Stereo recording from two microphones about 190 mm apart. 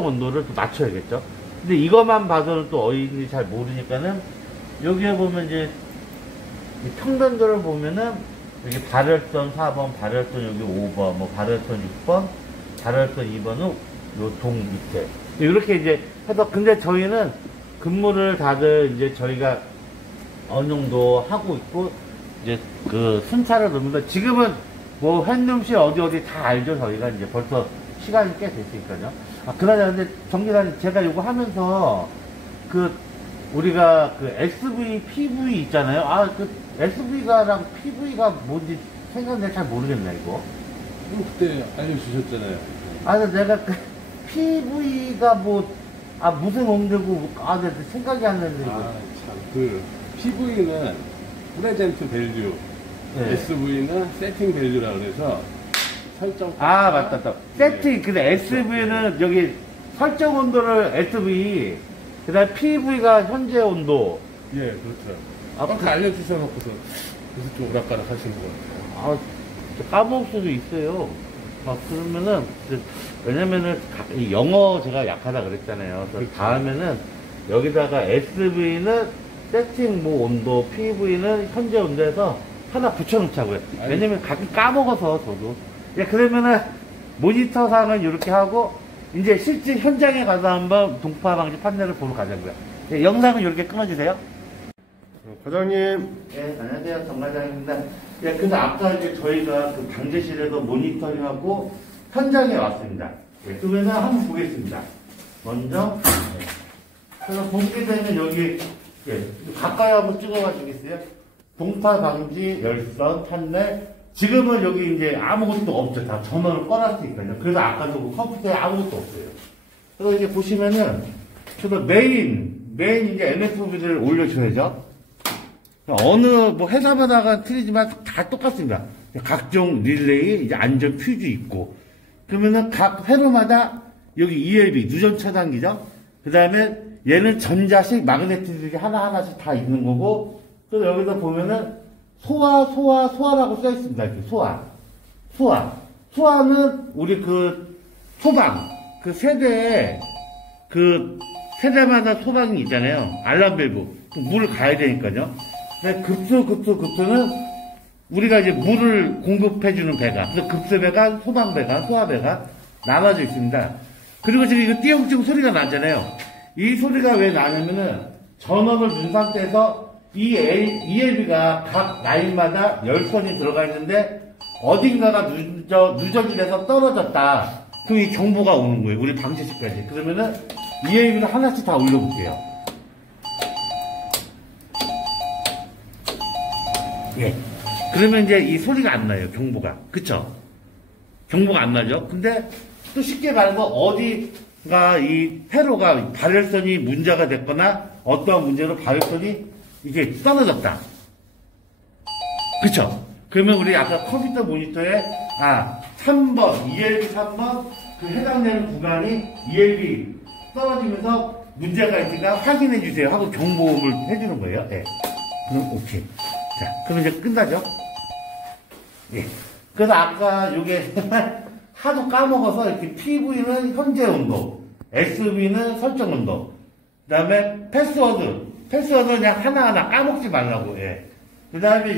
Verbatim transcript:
온도를 또 맞춰야겠죠. 근데 이것만 봐서는 또 어인지 잘 모르니까는 여기에 보면 이제 평단도를 보면은 여기 발열선 사 번, 발열선 여기 오 번, 뭐 발열선 육 번, 발열선 이 번은 요 동 밑에 이렇게 이제 해서, 근데 저희는 근무를 다들 이제 저희가 어느 정도 하고 있고 이제 그 순찰을 넣으면서 지금은 뭐 핸드실 어디 어디 다 알죠. 저희가 이제 벌써 시간이 꽤 됐으니까요. 아, 그러냐, 근데 정기사님 제가 이거 하면서 그 우리가 그 에스브이, 피브이 있잖아요. 아, 그 에스브이가랑 피브이가 뭔지 생각내 잘 모르겠네, 이거. 그때 알려주셨잖아요. 아, 근데 내가 그 피브이가 뭐, 아, 무슨 온도고, 아, 근데 생각이 안 나는데. 아, 참. 그, 피브이는 프레젠트 밸류, 네. 에스브이는 세팅 밸류라 그래서 설정. 아, 맞다, 맞다. 세팅, 네. 근데 에스브이는 네. 여기 설정 온도를 에스브이, 그 다음에 피브이가 현재 온도. 예, 그렇죠. 아까 그, 알려주셔놓고서 그래서 좀 오락가락 하시는 것 같아요. 아, 까먹을 수도 있어요. 아, 그러면은, 왜냐면은, 영어 제가 약하다 그랬잖아요. 그래서 그렇죠. 다음에는 여기다가 에스브이는 세팅 뭐 온도, 피브이는 현재 온도에서 하나 붙여놓자고요. 왜냐면 가끔 까먹어서 저도. 예, 그러면은 모니터상은 이렇게 하고, 이제 실제 현장에 가서 한번 동파 방지 판넬을 보러 가자고요. 예, 영상은 이렇게 끊어주세요. 과장님. 예, 안녕하세요. 정과장입니다. 예, 근데 아까 이제 저희가 그 방제실에서 모니터링하고 현장에 왔습니다. 예, 그러면 한번 보겠습니다. 먼저, 예. 그래서 보시게 되면 여기, 예, 가까이 한번 찍어봐 주겠어요? 동파 방지 열선 판넬. 지금은 여기 이제 아무것도 없죠. 다 전원을 꺼놨으니까요. 그래서 아까도 컴퓨터에 아무것도 없어요. 그래서 이제 보시면은, 저도 메인, 메인 이제 엠에프비를 올려줘야죠. 어느 뭐 회사마다가 틀리지만 다 똑같습니다. 각종 릴레이, 이제 안전 퓨즈 있고, 그러면은 각 회로마다 여기 이엘비 누전 차단기죠. 그 다음에 얘는 전자식 마그네틱이 하나하나씩 다 있는 거고, 그래서 여기서 보면은 소화, 소화, 소화라고 써 있습니다. 이렇게 소화, 소화, 소화는 우리 그 소방, 그 세대에 그 세대마다 소방이 있잖아요. 알람 밸브, 물을 가야 되니까요. 급수, 급수, 급수는 우리가 이제 물을 공급해주는 배가, 그래서 급수배가, 소방배가, 소화배가 나눠져 있습니다. 그리고 지금 이거 띠용띠용 소리가 나잖아요. 이 소리가 왜 나냐면은 전원을 준 상태에서 이 이엘비가 각 라인마다 열선이 들어가 있는데 어딘가가 누적, 누적이 돼서 떨어졌다. 그럼 이 경보가 오는 거예요. 우리 방제실까지. 그러면은 이엘비를 하나씩 다 올려볼게요. 예. 그러면 이제 이 소리가 안 나요, 경보가. 그쵸? 경보가 안 나죠? 근데 또 쉽게 말해서 어디가 이 회로가 발열선이 문제가 됐거나 어떠한 문제로 발열선이 이게 떨어졌다. 그쵸? 그러면 우리 아까 컴퓨터 모니터에 아, 삼 번, 이엘비 삼 번 그 해당되는 구간이 이엘비 떨어지면서 문제가 있으니까 확인해 주세요 하고 경보를 해주는 거예요. 예. 그럼 오케이. 자, 그럼 이제 끝나죠? 예. 그래서 아까 요게 하도 까먹어서 이렇게 피브이는 현재 온도, 에스비는 설정 온도, 그 다음에 패스워드, 패스워드 그냥 하나하나 까먹지 말라고, 예. 그 다음에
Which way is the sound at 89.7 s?
40° left (ahead or behind).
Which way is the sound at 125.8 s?
55° left (ahead or behind).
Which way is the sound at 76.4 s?
Centre (ahead or behind).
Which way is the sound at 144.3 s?
25° left (ahead or behind).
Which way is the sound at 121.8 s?
25° left (ahead or behind).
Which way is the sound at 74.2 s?
10° right (ahead or behind).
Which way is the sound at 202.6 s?
65° left (ahead or behind).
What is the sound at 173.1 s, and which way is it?
Speech, 30° left (ahead or behind).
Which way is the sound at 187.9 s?
60° left (ahead or behind).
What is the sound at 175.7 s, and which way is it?
Speech, 25° left (ahead or behind).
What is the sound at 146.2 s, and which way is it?
Speech, 30° left (ahead or behind).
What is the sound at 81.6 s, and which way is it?
A man's voice, 10° left (ahead or behind).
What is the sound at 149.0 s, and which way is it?
Speech, 55° left (ahead or behind).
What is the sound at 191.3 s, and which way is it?
A man's voice, 70° left (ahead or behind).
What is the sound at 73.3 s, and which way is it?
A man's voice, centre (ahead or behind).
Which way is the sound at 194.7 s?
50° left (ahead or behind).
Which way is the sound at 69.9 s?
5° right (ahead or behind).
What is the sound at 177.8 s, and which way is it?
Speech, 40° left (ahead or behind).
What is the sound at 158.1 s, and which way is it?
Speech, 50° left (ahead or behind).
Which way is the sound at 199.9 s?
55° left (ahead or behind).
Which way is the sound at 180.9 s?
35° left (ahead or behind).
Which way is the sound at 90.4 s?
5° left (ahead or behind).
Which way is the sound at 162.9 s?
45° left (ahead or behind).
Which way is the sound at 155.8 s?
40° left (ahead or behind).